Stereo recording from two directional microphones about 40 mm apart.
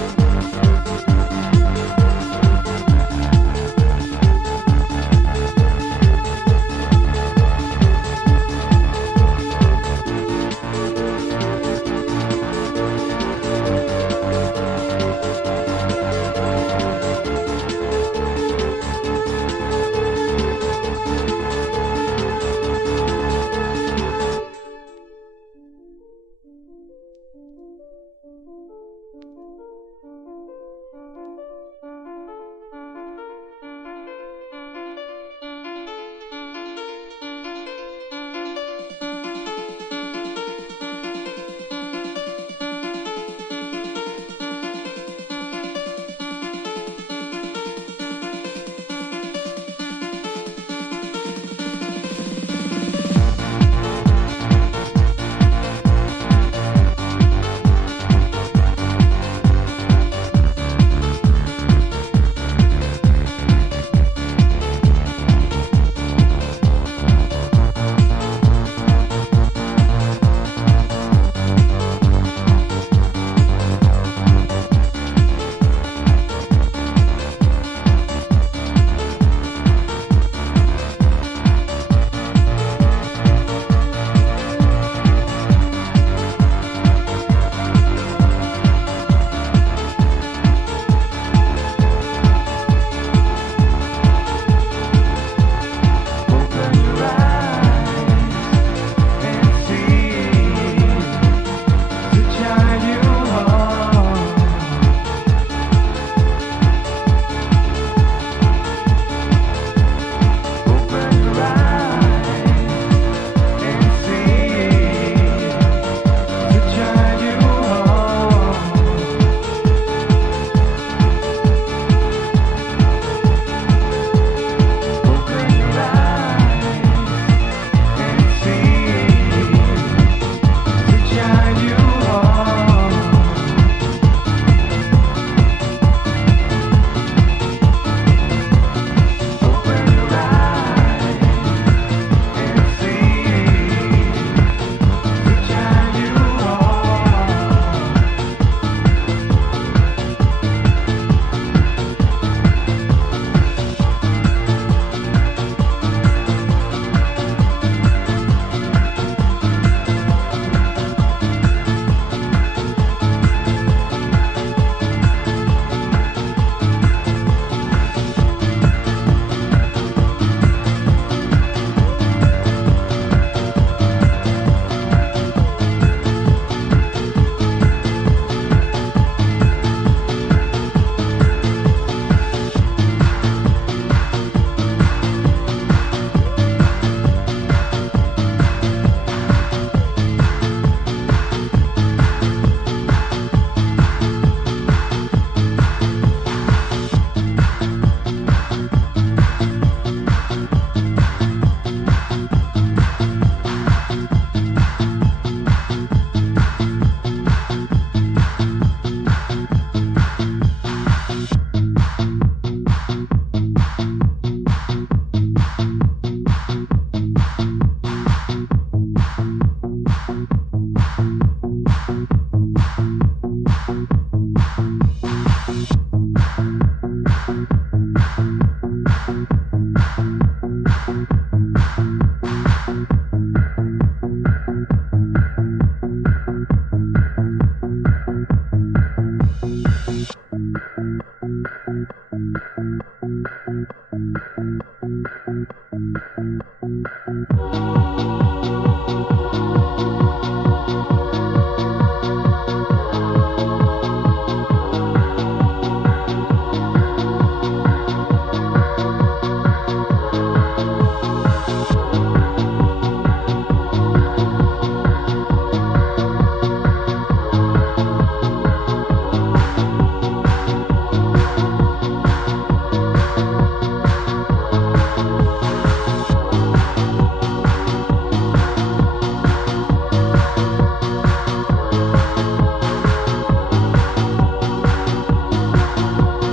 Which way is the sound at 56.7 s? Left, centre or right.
Left.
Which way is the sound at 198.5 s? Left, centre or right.
Left.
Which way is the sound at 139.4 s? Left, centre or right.
Left.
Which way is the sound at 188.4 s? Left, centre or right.
Centre.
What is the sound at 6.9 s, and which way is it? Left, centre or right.
Music, left.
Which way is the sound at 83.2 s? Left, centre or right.
Left.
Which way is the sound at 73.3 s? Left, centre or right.
Left.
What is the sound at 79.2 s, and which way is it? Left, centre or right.
Music, left.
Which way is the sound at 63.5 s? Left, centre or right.
Left.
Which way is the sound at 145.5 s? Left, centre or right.
Left.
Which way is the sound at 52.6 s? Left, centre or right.
Left.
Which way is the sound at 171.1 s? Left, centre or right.
Left.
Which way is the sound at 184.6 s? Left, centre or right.
Left.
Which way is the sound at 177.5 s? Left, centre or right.
Left.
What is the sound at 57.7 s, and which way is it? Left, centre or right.
Music, left.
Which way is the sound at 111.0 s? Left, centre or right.
Left.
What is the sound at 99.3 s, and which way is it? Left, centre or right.
Music, left.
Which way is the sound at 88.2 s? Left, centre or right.
Left.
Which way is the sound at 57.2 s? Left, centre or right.
Left.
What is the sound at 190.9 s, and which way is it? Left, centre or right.
Music, left.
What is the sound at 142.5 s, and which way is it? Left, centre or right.
Music, left.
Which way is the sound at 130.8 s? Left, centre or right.
Left.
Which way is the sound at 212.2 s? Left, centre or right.
Left.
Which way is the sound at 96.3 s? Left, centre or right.
Left.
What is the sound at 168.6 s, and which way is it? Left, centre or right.
Music, left.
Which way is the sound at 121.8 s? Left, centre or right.
Left.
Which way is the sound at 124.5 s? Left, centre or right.
Left.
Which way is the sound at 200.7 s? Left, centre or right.
Left.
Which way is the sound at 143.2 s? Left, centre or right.
Left.